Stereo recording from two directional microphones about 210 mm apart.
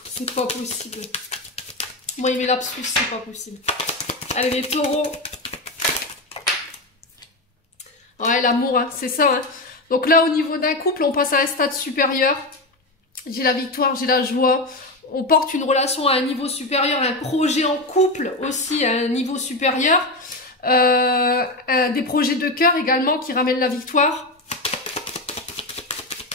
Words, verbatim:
C'est pas possible. Moi, il met l'absous, c'est pas possible. Allez, les taureaux. Ouais, l'amour, hein, c'est ça. Hein. Donc là, au niveau d'un couple, on passe à un stade supérieur. J'ai la victoire, j'ai la joie. On porte une relation à un niveau supérieur, un projet en couple aussi à un niveau supérieur. Euh, un, des projets de cœur également qui ramènent la victoire.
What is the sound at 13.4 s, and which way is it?
A man's voice, 45° left (ahead or behind).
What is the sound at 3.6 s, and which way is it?
Typewriter, 30° left (ahead or behind).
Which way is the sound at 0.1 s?
30° left (ahead or behind).